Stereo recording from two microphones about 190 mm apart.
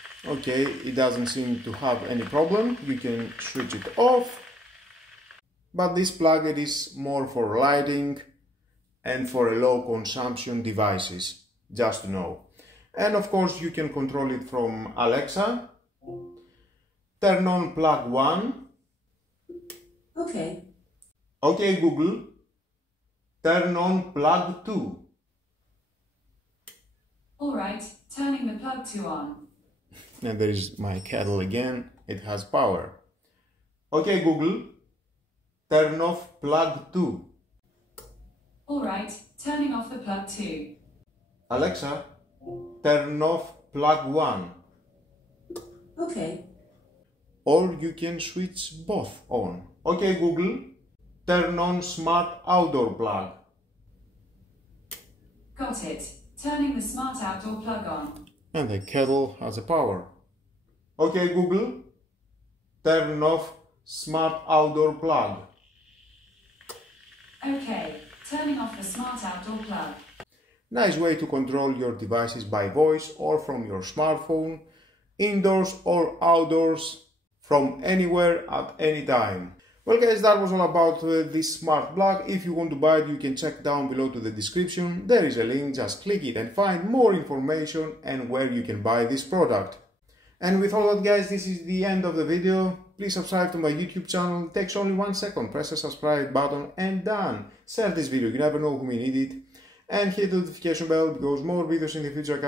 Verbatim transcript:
Okay, it doesn't seem to have any problem. You can switch it off. But this plug it is more for lighting and for low consumption devices, just to know. And of course you can control it from Alexa. Turn on plug one. Okay. Okay Google, turn on plug two. Alright, turning the plug two on. And there is my kettle again, it has power. Okay Google, turn off plug two. Alright, turning off the plug two. Alexa, turn off plug one. Okay. Or you can switch both on. Okay Google, turn on smart outdoor plug. Got it. Turning the smart outdoor plug on. And the kettle has a power. Okay Google, turn off smart outdoor plug. Okay, turning off the smart outdoor plug. Nice way to control your devices by voice or from your smartphone, indoors or outdoors, from anywhere at any time. Well guys, that was all about uh, this smart plug. If you want to buy it, you can check down below to the description. There is a link, just click it and find more information and where you can buy this product. And with all that guys, this is the end of the video. Please subscribe to my YouTube channel. It takes only one second. Press the subscribe button and done. Share this video, you never know who may need it. And hit the notification bell because more videos in the future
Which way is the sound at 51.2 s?
15° right (ahead or behind).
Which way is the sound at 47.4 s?
25° right (ahead or behind).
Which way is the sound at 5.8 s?
25° right (ahead or behind).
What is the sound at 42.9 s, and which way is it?
A man's voice, 15° right (ahead or behind).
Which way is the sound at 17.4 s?
15° right (ahead or behind).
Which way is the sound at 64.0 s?
15° right (ahead or behind).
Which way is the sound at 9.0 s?
15° right (ahead or behind).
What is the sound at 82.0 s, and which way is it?
A man's voice, 15° right (ahead or behind).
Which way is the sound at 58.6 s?
40° right (ahead or behind).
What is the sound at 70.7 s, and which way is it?
Speech, 25° right (ahead or behind).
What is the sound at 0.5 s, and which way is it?
Speech, 25° right (ahead or behind).